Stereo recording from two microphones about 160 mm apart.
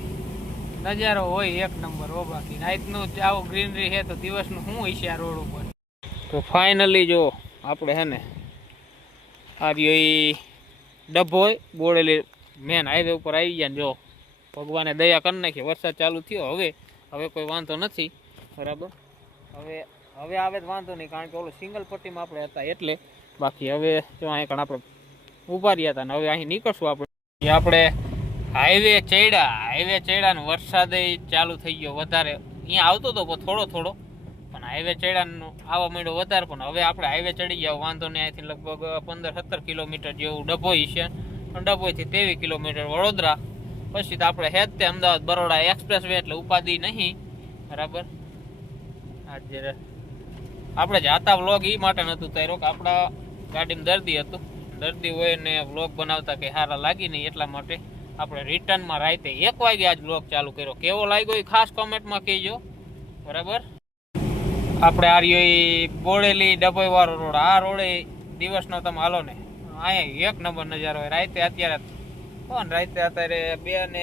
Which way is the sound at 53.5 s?
Centre (ahead or behind).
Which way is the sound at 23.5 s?
10° left (ahead or behind).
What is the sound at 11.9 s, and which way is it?
Speech, centre (ahead or behind).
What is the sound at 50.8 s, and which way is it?
Speech, 5° left (ahead or behind).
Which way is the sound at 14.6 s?
30° right (ahead or behind).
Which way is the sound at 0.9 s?
Centre (ahead or behind).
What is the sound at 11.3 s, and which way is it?
Speech, 25° right (ahead or behind).